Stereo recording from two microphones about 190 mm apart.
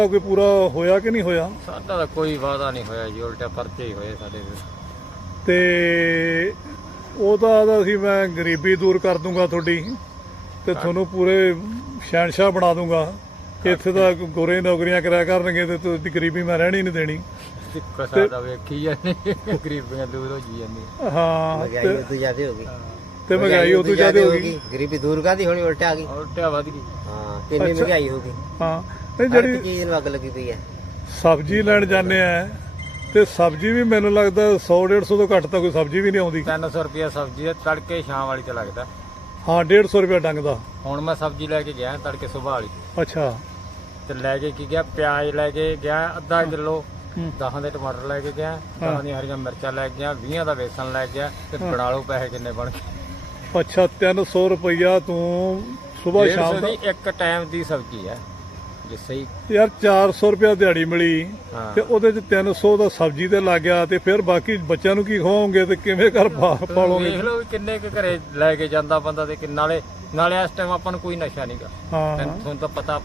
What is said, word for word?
ਕੋਈ ਪੂਰਾ ਹੋਇਆ ਕਿ ਨਹੀਂ ਹੋਇਆ? ਸਾਡਾ ਤਾਂ ਕੋਈ ਵਾਅਦਾ ਨਹੀਂ ਹੋਇਆ ਜੀ, ਉਲਟਾ ਪਰਚੇ ਹੀ ਹੋਏ ਸਾਡੇ ਤੇ ਉਹ ਤਾਂ ਅਸੀਂ ਮੈਂ ਗਰੀਬੀ ਦੂਰ ਕਰ ਦੂੰਗਾ ਤੁਹਾਡੀ ਤੇ ਤੁਹਾਨੂੰ ਪੂਰੇ ਸ਼ਹਿਨਸ਼ਾਹ ਬਣਾ ਦੂੰਗਾ, ਇੱਥੇ ਤਾਂ ਗੋਰੇ ਨੌਕਰੀਆਂ ਕਰਿਆ ਕਰਨਗੇ ਤੇ ਤੁਹਾਡੀ ਗਰੀਬੀ ਮੈਂ ਰਹਿਣੀ ਨਹੀਂ ਦੇਣੀ। ਵੇਖੀ ਜਾਂਦੇ ਗਰੀਬੀਆਂ ਦੂਰ ਹੋ ਜਾਂਦੀਆਂ। ਹਾਂ ਤੇ ਜ਼ਿਆਦਾ ਹੋ ਗਈ ਤੇ ਮਹਿੰਗਾਈ ਉਦੋਂ ਜ਼ਿਆਦਾ ਹੋ ਗਈ, ਗਰੀਬੀ ਦੂਰ ਕਾਹਦੀ ਹੋਣੀ, ਉਲਟਾ ਆ ਗਈ, ਉਲਟਾ ਵੱਧ ਗਈ। ਹਾਂ ਕਿੰਨੀ ਮਹਿੰਗਾਈ ਹੋ ਗਈ। ਹਾਂ ਜਿਹੜੀ ਚੀਜ਼ ਨੂੰ ਅੱਗ ਲੱਗੀ ਪਈ ਹੈ। ਸਬਜ਼ੀ ਲੈਣ ਜਾਂਦੇ ਆ ਤੇ ਸਬਜ਼ੀ ਵੀ ਮੈਨੂੰ ਲੱਗਦਾ ਸੌ ਡੇਢ ਸੌ ਤੋਂ ਘੱਟ ਤਾਂ ਕੋਈ ਸਬਜ਼ੀ ਵੀ ਨਹੀਂ ਆਉਂਦੀ। ਤਿੰਨ ਸੌ ਰੁਪਇਆ ਸਬਜ਼ੀ ਹੈ, ਤੜਕੇ ਸ਼ਾਮ ਵਾਲੀ ਤੇ ਲੱਗਦਾ। ਹਾਂ ਡੇਢ ਸੌ ਰੁਪਇਆ ਡੰਗ ਦਾ। ਹੁਣ ਮੈਂ ਸਬਜ਼ੀ ਲੈ ਕੇ ਗਿਆ ਤੜਕੇ ਸੁਬਾਹ ਵਾਲੀ। ਅੱਛਾ ਤੇ ਲੈ ਕੇ ਕੀ ਗਿਆ, ਪਿਆਜ਼ ਲੈ ਕੇ ਗਿਆ ਅੱਧਾ ਕਿਲੋ, ਦਸਾਂ ਦੇ ਟਮਾਟਰ ਲੈ ਕੇ ਗਿਆ, ਦਸਾਂ ਦੀਆਂ ਹਰੀਆਂ ਮਿਰਚਾਂ ਲੈ ਗਿਆ, ਵੀਹਾਂ ਦਾ ਵੇਸਣ ਲੈ ਗਿਆ ਤੇ ਬਣਾ ਲਓ ਪੈਸੇ ਕਿੰਨੇ ਬਣ ਗਏ। ਅੱਛਾ ਤਿੰਨ ਸੌ ਰੁਪਇਆ ਤੂੰ ਸੁਬਾਹ ਸ਼ਾਮ ਦੀ ਇੱਕ ਟਾਈਮ ਦੀ ਸਬਜ਼ੀ ਹੈ ਜੇ ਸਹੀ ਯਾਰ। ਚਾਰ ਸੌ ਰੁਪਇਆ ਦਿਹਾੜੀ ਮਿਲੀ ਤੇ ਉਹਦੇ ਚ ਤਿੰਨ ਸੌ ਦਾ ਸਬਜ਼ੀ ਤੇ ਲੱਗ ਗਿਆ ਤੇ ਫਿਰ ਬਾਕੀ ਬੱਚਿਆਂ ਨੂੰ ਕੀ ਖਵਾਓਗੇ ਤੇ ਕਿਵੇਂ ਘਰ ਪਾਲੋਗੇ? ਦੇਖ ਲਓ ਕਿੰਨੇ ਕੁ ਘਰੇ ਲੈ ਕੇ ਜਾਂਦਾ ਬੰਦਾ ਤੇ ਨਾਲੇ ਨਾਲੇ ਇਸ ਟਾਈਮ ਆਪਾਂ ਨੂੰ ਕੋਈ ਨਸ਼ਾ ਨਹੀਂਗਾ। ਤੁਹਾਨੂੰ ਤਾਂ ਪਤਾ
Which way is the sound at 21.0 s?
5° left (ahead or behind).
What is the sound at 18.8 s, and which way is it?
Speech, centre (ahead or behind).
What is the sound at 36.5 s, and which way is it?
Speech, centre (ahead or behind).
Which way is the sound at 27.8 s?
25° right (ahead or behind).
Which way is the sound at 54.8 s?
5° left (ahead or behind).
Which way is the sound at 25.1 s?
25° right (ahead or behind).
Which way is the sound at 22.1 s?
25° right (ahead or behind).